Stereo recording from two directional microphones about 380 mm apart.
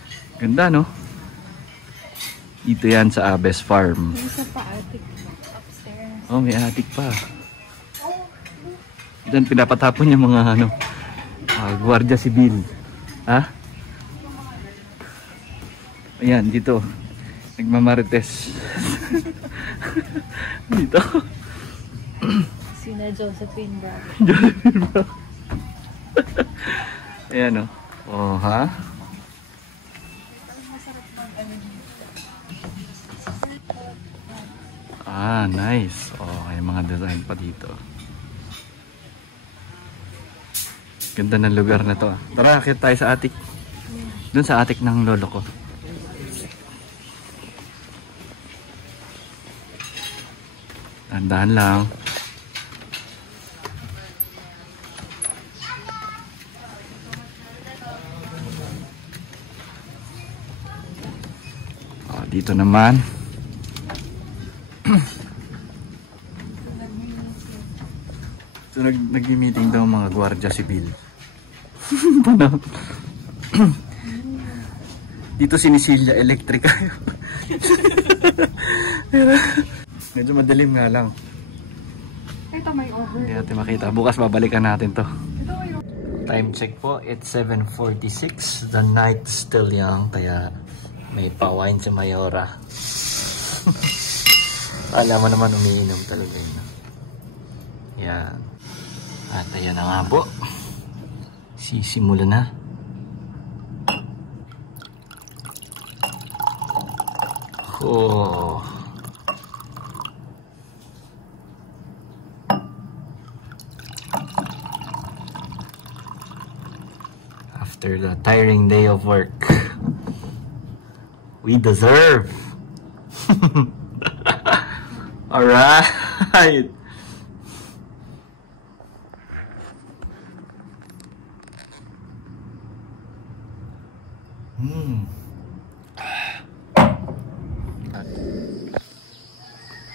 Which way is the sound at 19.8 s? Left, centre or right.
Centre.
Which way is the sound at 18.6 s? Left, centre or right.
Right.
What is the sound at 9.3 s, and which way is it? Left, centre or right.
Speech, centre.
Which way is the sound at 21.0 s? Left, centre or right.
Centre.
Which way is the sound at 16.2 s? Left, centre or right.
Right.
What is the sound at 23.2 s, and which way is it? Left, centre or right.
Speech, centre.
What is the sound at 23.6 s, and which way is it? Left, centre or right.
Speech, centre.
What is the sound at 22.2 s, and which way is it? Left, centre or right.
Throat clearing, centre.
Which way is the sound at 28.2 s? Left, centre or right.
Centre.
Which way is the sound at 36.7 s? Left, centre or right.
Left.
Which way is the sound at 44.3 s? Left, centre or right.
Centre.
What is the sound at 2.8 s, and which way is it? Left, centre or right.
Speech, centre.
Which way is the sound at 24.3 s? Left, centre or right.
Centre.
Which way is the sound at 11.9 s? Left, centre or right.
Centre.